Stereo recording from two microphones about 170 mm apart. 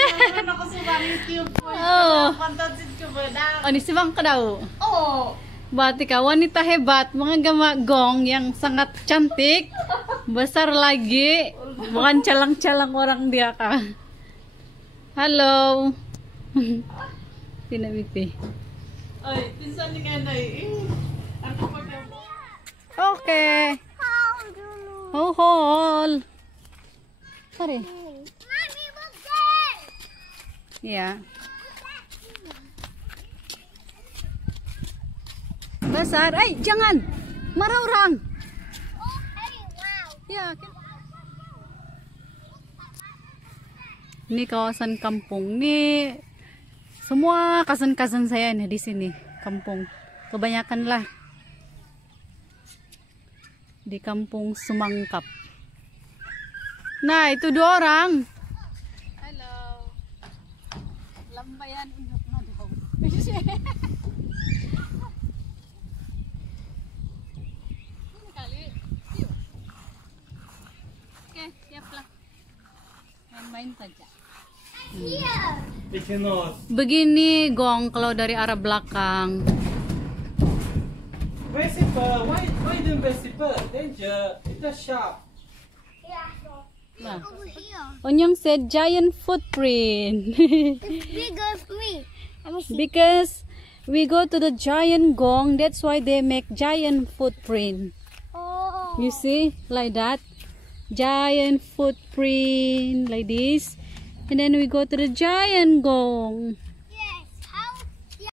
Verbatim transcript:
Nó có số vào YouTube. Oh. Kontensit ko ba? Ani si Bang ka daw? Oo. Berarti ka wanita hebat, mga gamagong yang sangat cantik, besar lagi, bukan calang-calang orang dia kah? Halo. Pinabiti. Ay, pinsan ni Kanay. Ako pa ka. Okay. Oh, hol. Sorry. Yeah. Besar, eh jangan marah orang. Ya. Ini kawasan kampung nih. Semua kasan-kasan saya nih di sini kampung. Kebanyakan lah di kampung Sumangkap. Nah itu dua orang. Halo. Lambayan untuk nadaw. Main saja. Hmm. Begini Gong kalau dari arah belakang. Vespa, why why the Vespa? Danger, it's sharp. Nah. Onyong said giant footprint. It's bigger for me. Because we go to the giant Gong, that's why they make giant footprint. Oh. You see, like that. Giant footprint like this, and then we go to the giant Gong.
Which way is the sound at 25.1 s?
Centre (ahead or behind).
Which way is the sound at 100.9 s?
Centre (ahead or behind).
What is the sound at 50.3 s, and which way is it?
Speech, 5° right (ahead or behind).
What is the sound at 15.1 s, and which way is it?
A woman's voice, 5° left (ahead or behind).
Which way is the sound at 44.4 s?
5° right (ahead or behind).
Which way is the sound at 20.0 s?
40° left (ahead or behind).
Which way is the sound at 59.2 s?
15° left (ahead or behind).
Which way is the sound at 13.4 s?
5° left (ahead or behind).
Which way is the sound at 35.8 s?
15° right (ahead or behind).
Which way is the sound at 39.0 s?
25° right (ahead or behind).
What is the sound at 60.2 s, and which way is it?
Horse, 25° left (ahead or behind).